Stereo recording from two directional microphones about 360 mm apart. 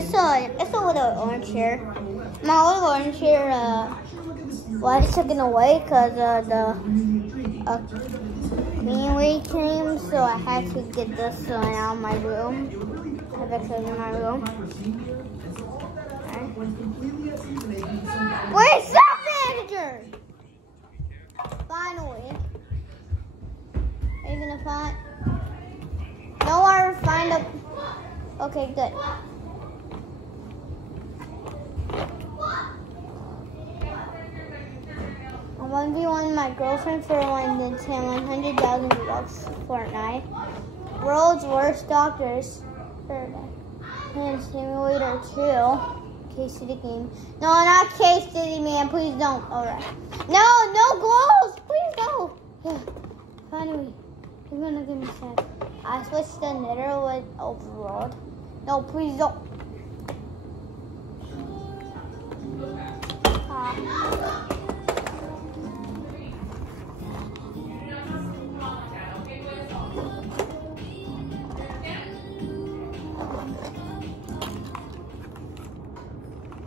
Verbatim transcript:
It's a, it's a little orange here. My little orange here, uh, well, I took it away because uh, the uh, clean weight came, so I had to get this one out of my room. I have extras in my room. Okay. Where's the manager? Finally. Are you gonna find? No one find a. Okay, good. I want to be one of my girlfriend for one that's one hundred thousand bucks Fortnite. World's worst doctors. And Simulator two. K-City game. No, not K-City, man. Please don't. Alright. No, no glows. Please no. Yeah. Finally. You're gonna give me sad. I switched the knitter with overworld. No, please don't. Ah.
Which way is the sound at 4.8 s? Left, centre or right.
Centre.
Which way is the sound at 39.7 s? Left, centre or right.
Centre.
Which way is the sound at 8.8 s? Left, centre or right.
Centre.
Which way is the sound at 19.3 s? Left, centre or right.
Centre.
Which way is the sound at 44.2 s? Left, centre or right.
Centre.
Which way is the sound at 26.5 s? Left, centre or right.
Centre.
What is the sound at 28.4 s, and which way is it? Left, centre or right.
Speech, centre.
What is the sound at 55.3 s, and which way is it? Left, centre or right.
A child's voice, centre.